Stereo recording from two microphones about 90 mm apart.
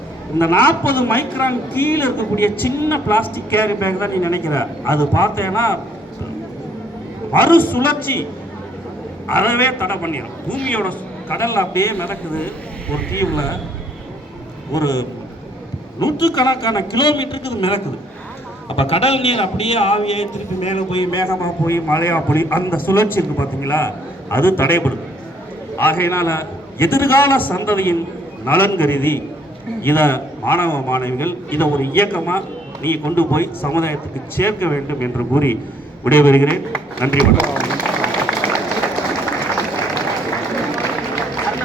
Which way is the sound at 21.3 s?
30° left (ahead or behind).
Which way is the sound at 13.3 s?
35° left (ahead or behind).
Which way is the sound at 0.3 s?
25° left (ahead or behind).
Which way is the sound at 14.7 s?
40° left (ahead or behind).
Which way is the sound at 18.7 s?
90° left.